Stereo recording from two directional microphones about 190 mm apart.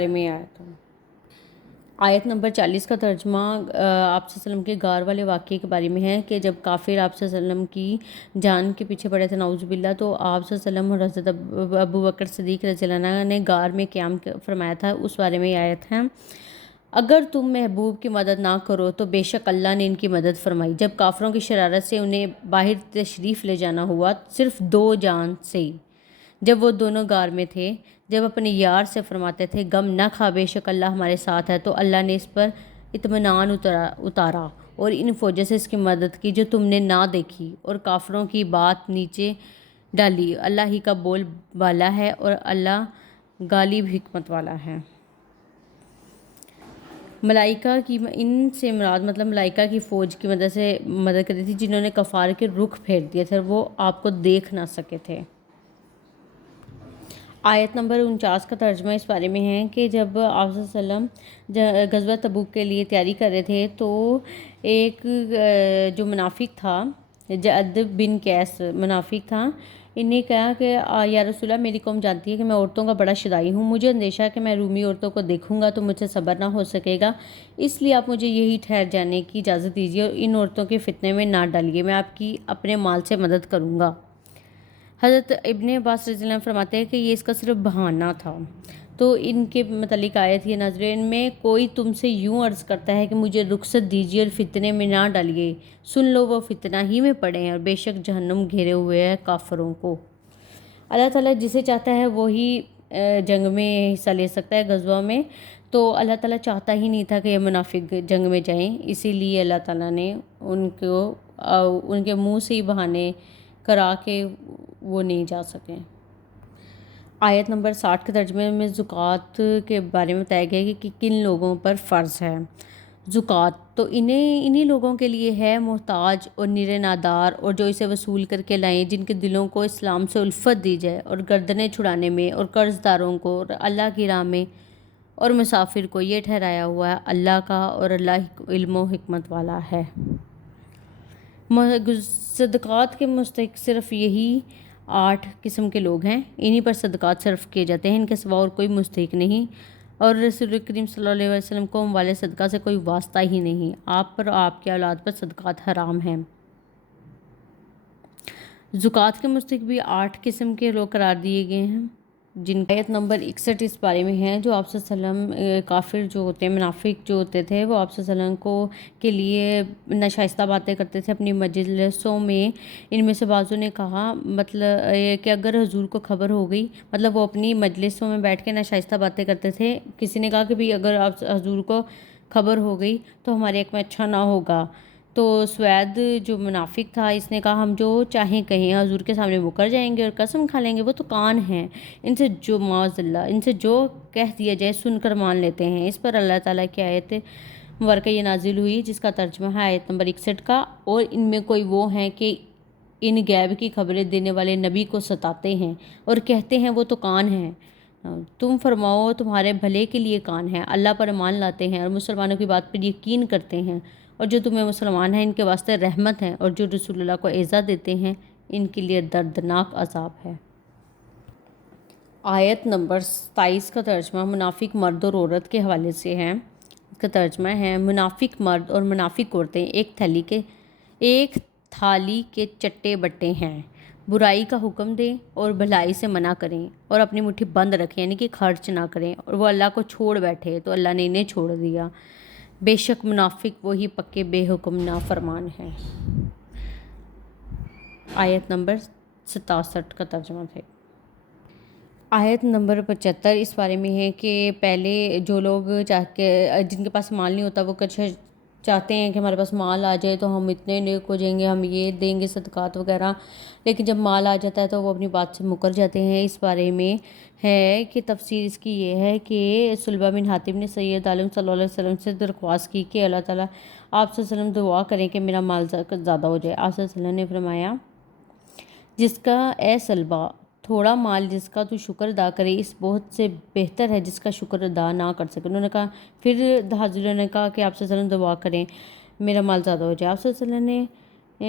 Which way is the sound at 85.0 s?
50° left (ahead or behind).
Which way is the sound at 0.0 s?
30° left (ahead or behind).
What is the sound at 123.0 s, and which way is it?
A woman's voice, 35° left (ahead or behind).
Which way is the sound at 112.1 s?
25° left (ahead or behind).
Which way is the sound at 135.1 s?
40° left (ahead or behind).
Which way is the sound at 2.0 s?
30° left (ahead or behind).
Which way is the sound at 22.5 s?
40° left (ahead or behind).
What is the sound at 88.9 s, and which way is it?
Speech, 30° left (ahead or behind).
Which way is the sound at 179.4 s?
40° left (ahead or behind).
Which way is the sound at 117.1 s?
30° left (ahead or behind).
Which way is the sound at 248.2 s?
35° left (ahead or behind).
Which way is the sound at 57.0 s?
30° left (ahead or behind).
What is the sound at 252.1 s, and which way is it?
A woman's voice, 40° left (ahead or behind).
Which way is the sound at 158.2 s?
45° left (ahead or behind).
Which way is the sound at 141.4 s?
40° left (ahead or behind).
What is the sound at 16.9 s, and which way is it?
A woman's voice, 35° left (ahead or behind).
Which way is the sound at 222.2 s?
30° left (ahead or behind).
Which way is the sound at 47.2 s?
45° left (ahead or behind).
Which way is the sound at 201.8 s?
25° left (ahead or behind).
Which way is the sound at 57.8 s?
30° left (ahead or behind).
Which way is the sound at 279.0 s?
35° left (ahead or behind).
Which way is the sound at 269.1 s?
35° left (ahead or behind).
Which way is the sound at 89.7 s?
35° left (ahead or behind).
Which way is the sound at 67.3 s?
35° left (ahead or behind).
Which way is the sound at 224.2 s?
25° left (ahead or behind).